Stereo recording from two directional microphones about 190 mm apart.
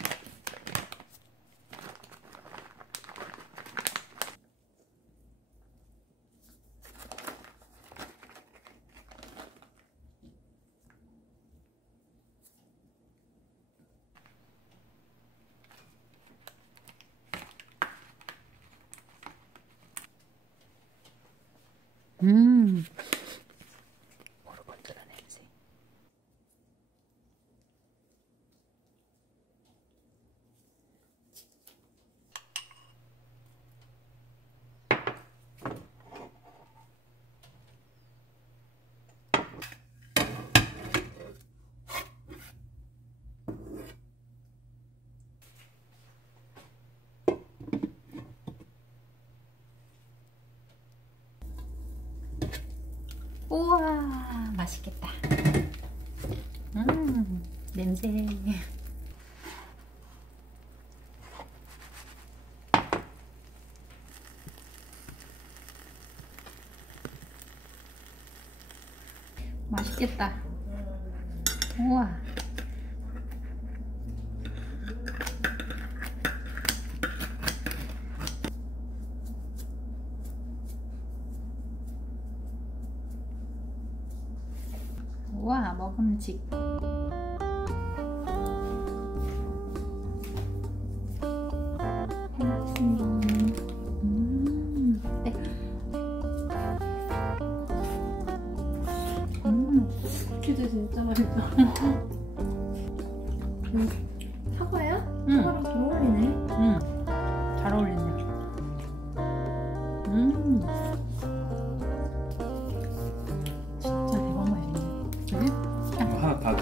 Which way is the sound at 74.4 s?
5° right (ahead or behind).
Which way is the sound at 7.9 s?
15° right (ahead or behind).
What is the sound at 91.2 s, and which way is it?
Music, centre (ahead or behind).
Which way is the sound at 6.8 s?
15° right (ahead or behind).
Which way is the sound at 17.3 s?
40° right (ahead or behind).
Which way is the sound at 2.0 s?
10° right (ahead or behind).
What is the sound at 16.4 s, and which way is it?
Typing, 30° right (ahead or behind).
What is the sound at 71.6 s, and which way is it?
Cutlery, 5° right (ahead or behind).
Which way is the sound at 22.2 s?
15° right (ahead or behind).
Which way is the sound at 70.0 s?
5° right (ahead or behind).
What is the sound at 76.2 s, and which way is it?
Dishes, 5° right (ahead or behind).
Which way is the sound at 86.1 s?
Centre (ahead or behind).